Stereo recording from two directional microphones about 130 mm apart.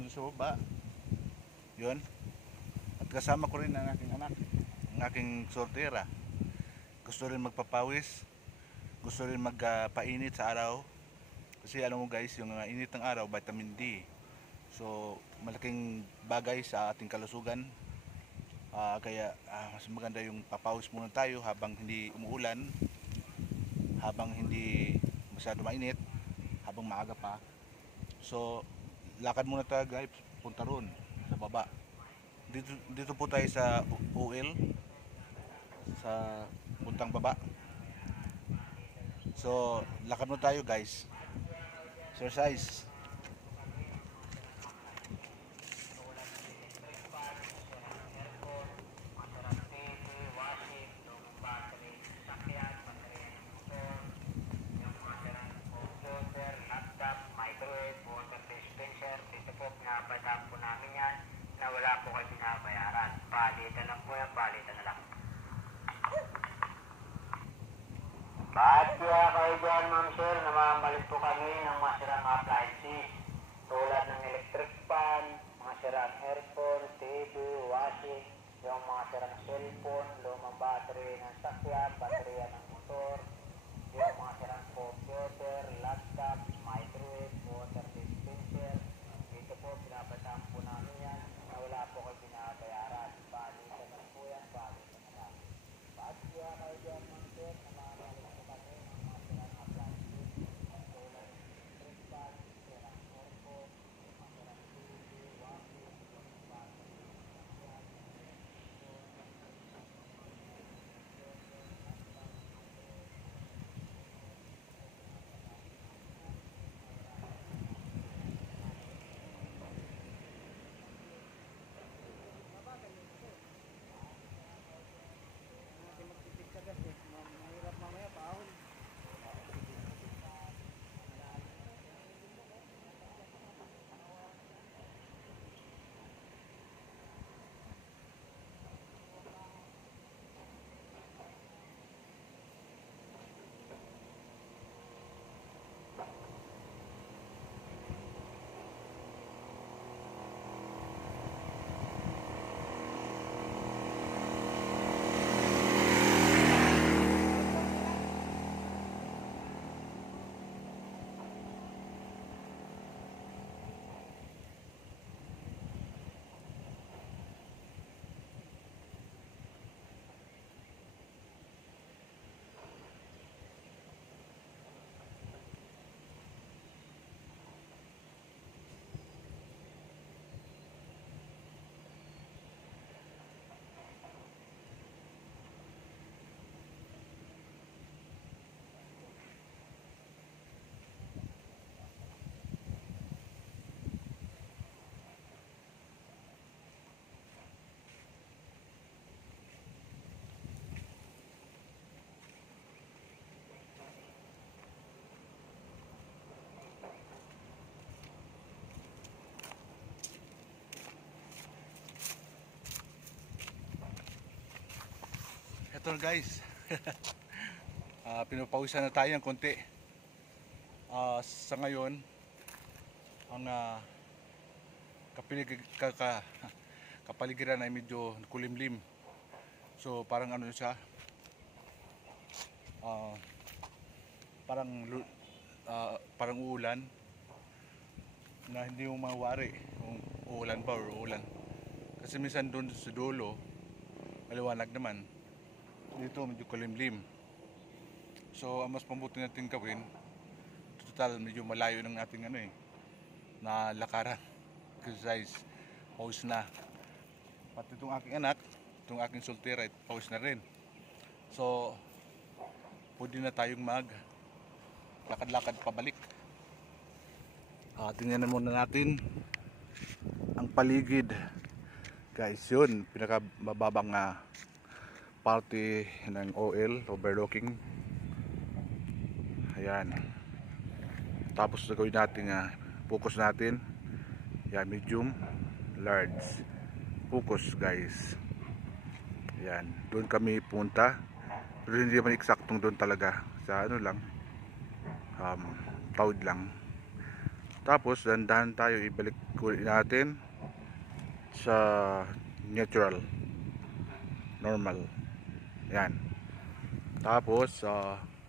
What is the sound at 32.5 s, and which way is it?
Speech, 10° left (ahead or behind).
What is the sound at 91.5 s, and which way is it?
Vehicle, 20° right (ahead or behind).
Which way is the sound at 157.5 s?
30° left (ahead or behind).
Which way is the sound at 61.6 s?
25° left (ahead or behind).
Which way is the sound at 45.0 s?
25° right (ahead or behind).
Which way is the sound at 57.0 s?
40° left (ahead or behind).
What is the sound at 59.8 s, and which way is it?
Vehicle, 40° left (ahead or behind).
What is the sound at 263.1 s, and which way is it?
A man's voice, 15° left (ahead or behind).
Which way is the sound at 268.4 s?
55° left (ahead or behind).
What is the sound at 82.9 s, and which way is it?
Vehicle, 25° right (ahead or behind).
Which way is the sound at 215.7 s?
20° left (ahead or behind).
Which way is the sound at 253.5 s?
15° left (ahead or behind).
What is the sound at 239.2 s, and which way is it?
A man's voice, 10° left (ahead or behind).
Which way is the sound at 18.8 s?
5° left (ahead or behind).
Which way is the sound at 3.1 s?
10° left (ahead or behind).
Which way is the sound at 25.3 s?
10° left (ahead or behind).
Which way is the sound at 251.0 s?
20° left (ahead or behind).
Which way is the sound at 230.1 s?
15° left (ahead or behind).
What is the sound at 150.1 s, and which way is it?
Chainsaw, 25° right (ahead or behind).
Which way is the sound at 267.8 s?
35° left (ahead or behind).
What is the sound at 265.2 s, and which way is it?
Speech, 30° right (ahead or behind).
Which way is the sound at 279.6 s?
5° left (ahead or behind).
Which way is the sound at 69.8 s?
10° right (ahead or behind).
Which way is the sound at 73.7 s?
20° right (ahead or behind).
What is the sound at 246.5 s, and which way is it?
A man's voice, 15° left (ahead or behind).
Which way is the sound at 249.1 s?
20° left (ahead or behind).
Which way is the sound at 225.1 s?
15° left (ahead or behind).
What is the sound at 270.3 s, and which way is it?
A man's voice, 15° right (ahead or behind).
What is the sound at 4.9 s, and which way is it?
Speech, 10° left (ahead or behind).